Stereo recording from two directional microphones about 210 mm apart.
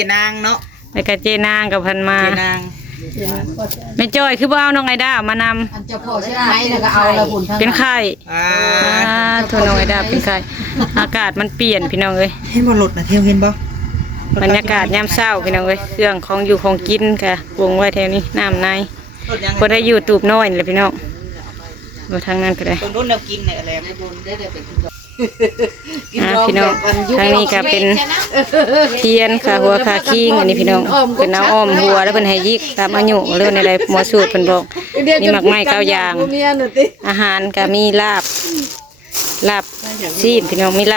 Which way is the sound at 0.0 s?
55° right (ahead or behind).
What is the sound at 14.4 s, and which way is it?
Speech, 5° right (ahead or behind).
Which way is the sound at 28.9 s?
10° right (ahead or behind).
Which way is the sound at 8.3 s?
50° right (ahead or behind).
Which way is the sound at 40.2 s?
5° right (ahead or behind).